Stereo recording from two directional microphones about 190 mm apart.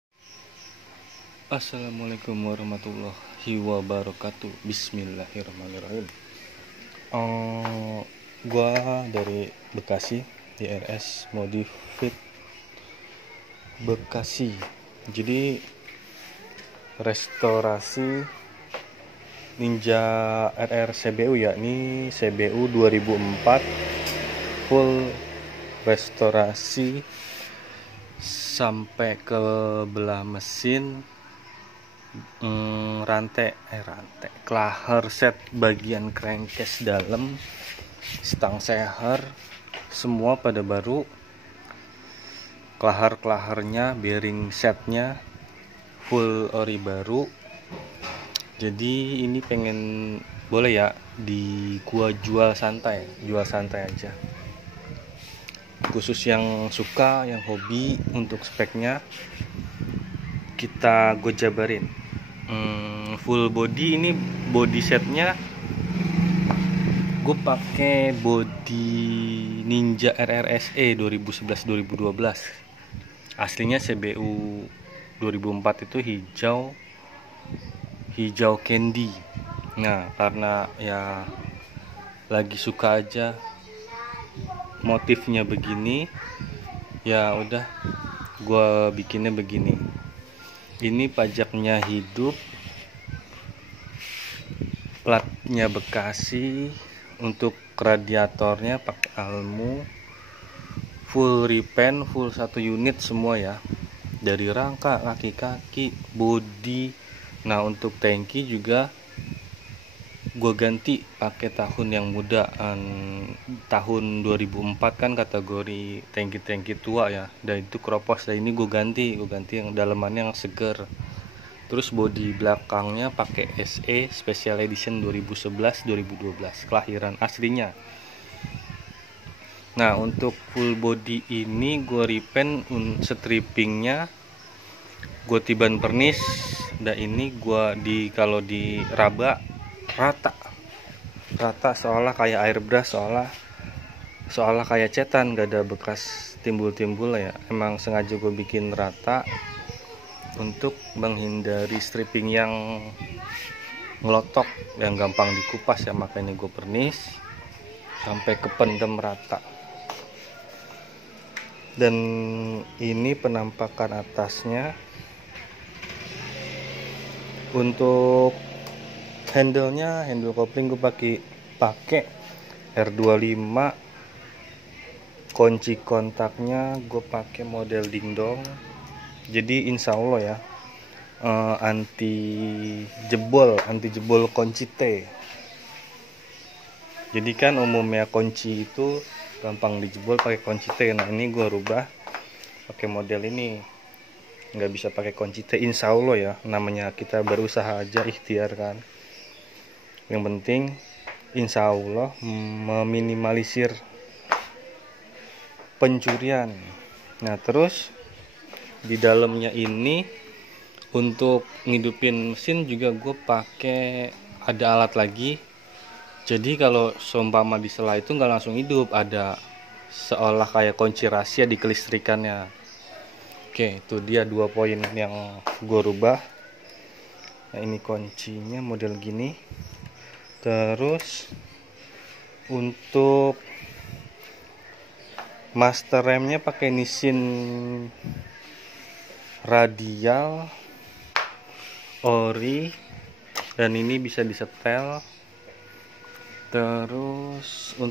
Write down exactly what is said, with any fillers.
Assalamualaikum warahmatullahi wabarakatuh. Bismillahirrahmanirrahim. Uh, gua dari Bekasi, D R S Modifit Bekasi. Jadi restorasi Ninja R R C B U, yakni C B U dua ribu empat, full restorasi sampai ke belah mesin, Hmm, rantai eh rantai klaher set bagian crankcase dalam, stang seher semua pada baru, klaher-klahernya, bearing setnya full ori baru. Jadi ini pengen boleh ya di gua jual santai, jual santai aja. Khusus yang suka, yang hobi, untuk speknya kita gue jabarin. Hmm, full body ini body setnya gue pakai body Ninja R R S E dua ribu sebelas dua ribu dua belas. Aslinya C B U dua ribu empat itu hijau hijau candy. Nah, karena ya lagi suka aja motifnya begini, ya udah gue bikinnya begini. Ini pajaknya hidup, platnya Bekasi, untuk radiatornya pakai Almu, full repaint, full satu unit semua ya, dari rangka, kaki-kaki, body. Nah, untuk tangki juga gue ganti pakai tahun yang muda, tahun dua ribu empat kan kategori tangki-tangki tua ya, dan itu kropos. Dan ini gue ganti gue ganti yang dalamannya yang seger. Terus bodi belakangnya pakai S E Special Edition dua ribu sebelas dua ribu dua belas, kelahiran aslinya. Nah, untuk full body ini gue repaint, strippingnya gue tiban pernis, dan ini gue di kalau di raba rata rata seolah kayak airbrush, seolah seolah kayak cetan, gak ada bekas timbul-timbul ya. Emang sengaja gue bikin rata untuk menghindari stripping yang ngelotok, yang gampang dikupas ya, makanya gue pernis sampai kependem rata. Dan ini penampakan atasnya. Untuk handle-nya, handle kopling gue pakai pakai R dua puluh lima. Kunci kontaknya gue pakai model dingdong. Jadi insya Allah ya, uh, anti jebol, anti jebol kunci T. Jadi kan umumnya kunci itu gampang dijebol pakai kunci T. Nah, ini gue rubah pakai model ini, nggak bisa pakai kunci T. Insya Allah ya, namanya kita berusaha aja, ikhtiar kan. Yang penting insya Allah meminimalisir pencurian. Nah, terus di dalamnya ini untuk ngidupin mesin juga gue pakai ada alat lagi. Jadi kalau seumpama di sela itu nggak langsung hidup, ada seolah kayak kunci rahasia di kelistrikannya. Oke, itu dia dua poin yang gue rubah. Nah, ini kuncinya model gini. Terus untuk master remnya pakai Nissin radial ori, dan ini bisa disetel. Terus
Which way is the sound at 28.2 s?
20° right (ahead or behind).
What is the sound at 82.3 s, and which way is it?
Speech, 25° right (ahead or behind).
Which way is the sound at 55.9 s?
60° right (ahead or behind).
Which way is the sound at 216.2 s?
30° right (ahead or behind).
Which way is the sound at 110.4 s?
30° right (ahead or behind).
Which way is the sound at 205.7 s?
10° right (ahead or behind).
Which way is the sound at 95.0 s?
5° left (ahead or behind).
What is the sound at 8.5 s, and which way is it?
Speech, 35° right (ahead or behind).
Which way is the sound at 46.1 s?
15° right (ahead or behind).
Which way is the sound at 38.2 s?
20° right (ahead or behind).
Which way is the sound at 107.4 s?
10° right (ahead or behind).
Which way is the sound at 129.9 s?
15° left (ahead or behind).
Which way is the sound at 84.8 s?
50° right (ahead or behind).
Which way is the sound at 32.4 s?
20° right (ahead or behind).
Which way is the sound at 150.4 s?
15° right (ahead or behind).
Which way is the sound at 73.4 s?
Centre (ahead or behind).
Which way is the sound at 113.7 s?
40° right (ahead or behind).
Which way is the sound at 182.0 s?
10° left (ahead or behind).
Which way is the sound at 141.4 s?
20° left (ahead or behind).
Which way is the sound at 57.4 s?
30° right (ahead or behind).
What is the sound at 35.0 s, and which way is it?
Speech, 20° right (ahead or behind).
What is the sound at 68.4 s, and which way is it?
Speech, 20° right (ahead or behind).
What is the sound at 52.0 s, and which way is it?
Speech, 35° right (ahead or behind).